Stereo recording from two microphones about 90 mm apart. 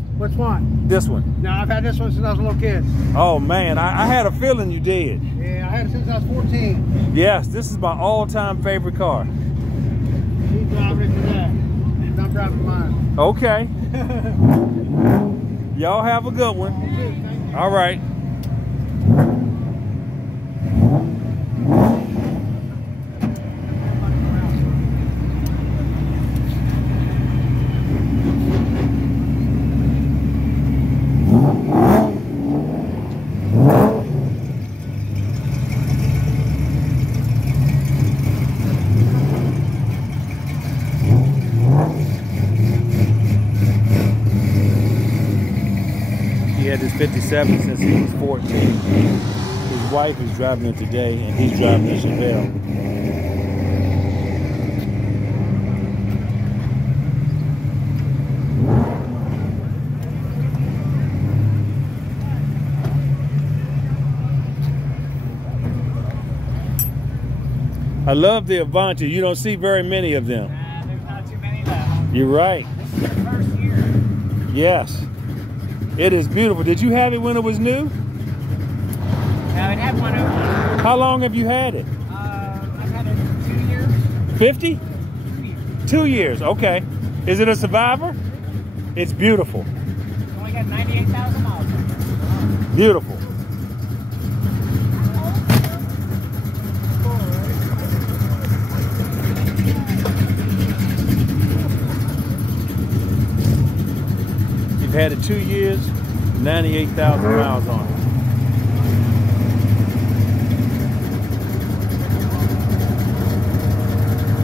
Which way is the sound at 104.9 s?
10° right (ahead or behind).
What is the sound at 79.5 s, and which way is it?
Speech, 20° right (ahead or behind).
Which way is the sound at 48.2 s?
40° right (ahead or behind).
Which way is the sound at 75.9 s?
80° right.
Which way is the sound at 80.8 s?
80° right.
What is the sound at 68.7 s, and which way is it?
Speech, 85° right.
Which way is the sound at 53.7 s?
15° left (ahead or behind).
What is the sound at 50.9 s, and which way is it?
Speech, 65° right (ahead or behind).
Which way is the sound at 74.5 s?
55° right (ahead or behind).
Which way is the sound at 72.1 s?
65° right (ahead or behind).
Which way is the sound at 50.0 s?
50° right (ahead or behind).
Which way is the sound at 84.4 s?
90° right.